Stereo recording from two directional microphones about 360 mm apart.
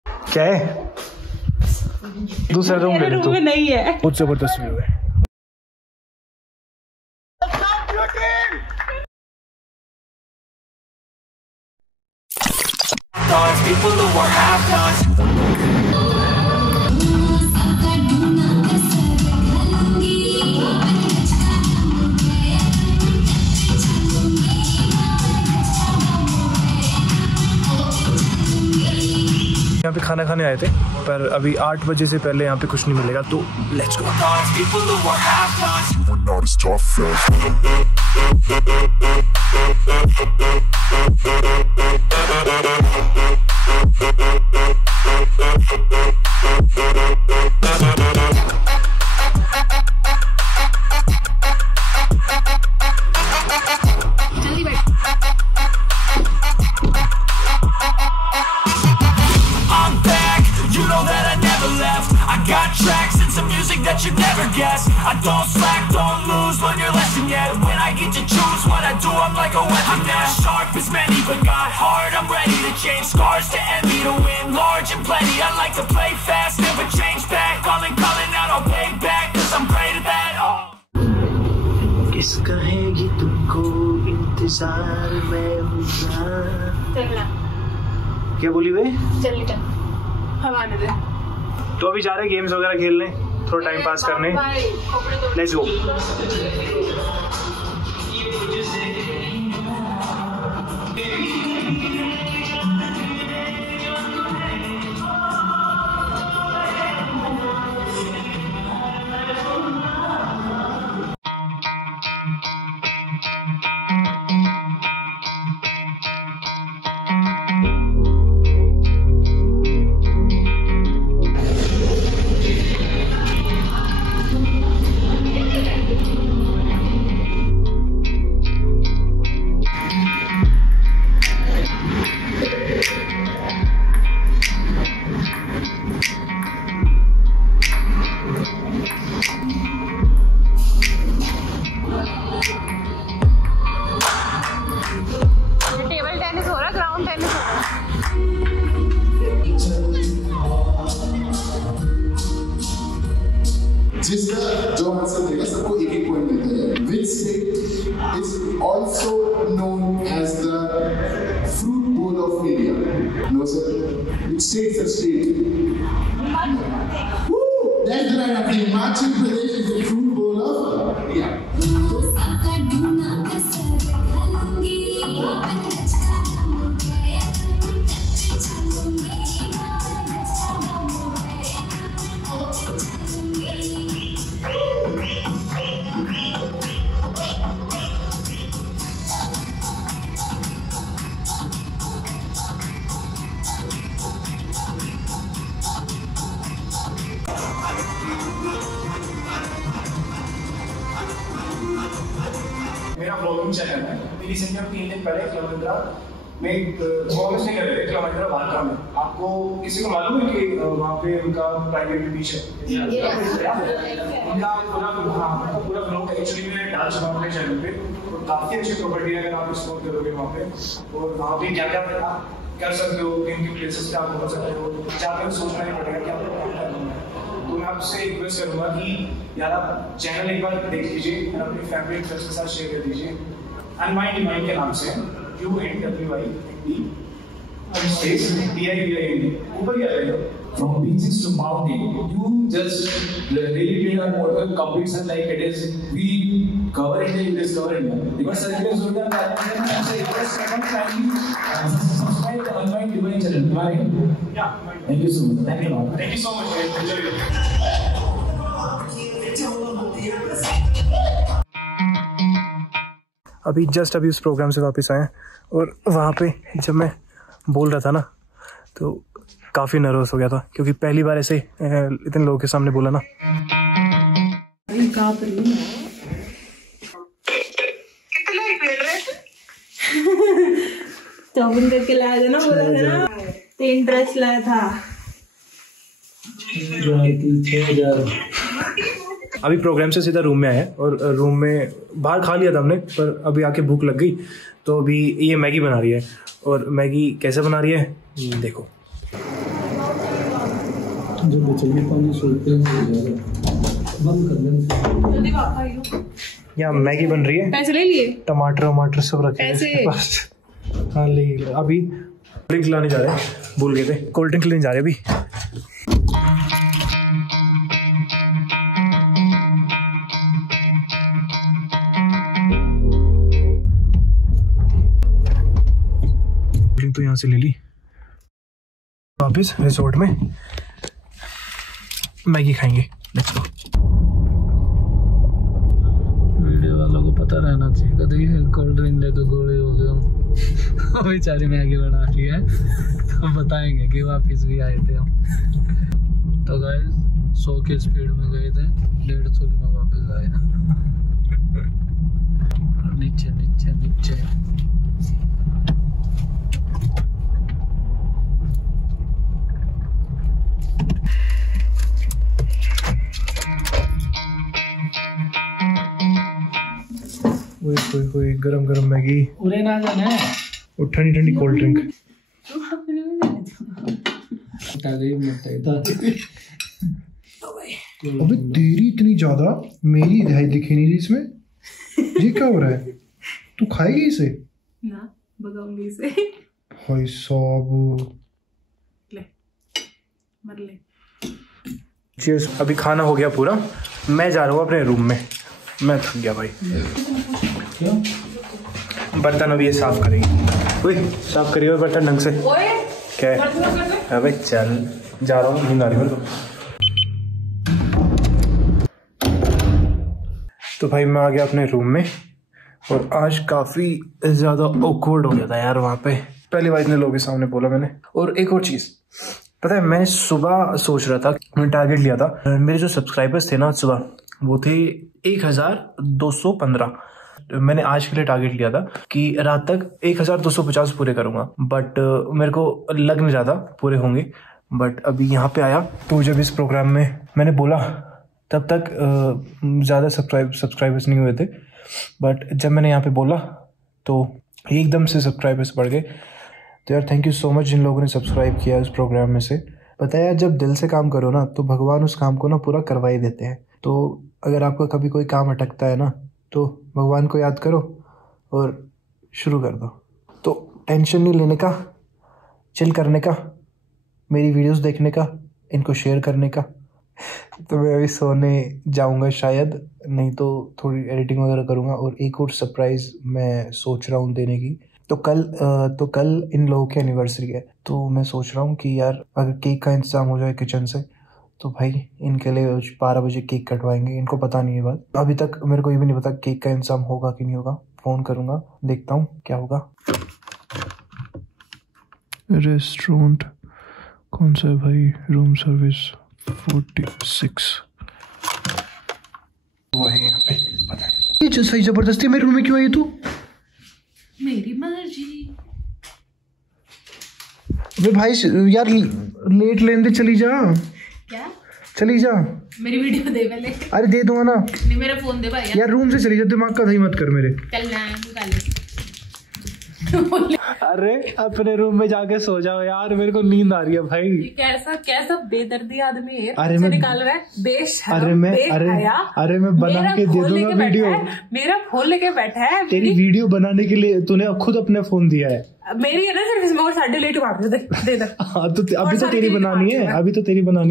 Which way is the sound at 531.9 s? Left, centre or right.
Centre.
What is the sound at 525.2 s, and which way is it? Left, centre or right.
Speech, centre.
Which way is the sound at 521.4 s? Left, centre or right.
Right.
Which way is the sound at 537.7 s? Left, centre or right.
Centre.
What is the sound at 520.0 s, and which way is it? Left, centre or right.
A woman's voice, centre.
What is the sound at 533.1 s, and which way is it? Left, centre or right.
A woman's voice, centre.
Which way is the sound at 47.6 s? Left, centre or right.
Centre.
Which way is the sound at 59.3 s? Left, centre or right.
Centre.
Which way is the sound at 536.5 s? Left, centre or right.
Centre.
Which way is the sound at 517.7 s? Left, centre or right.
Centre.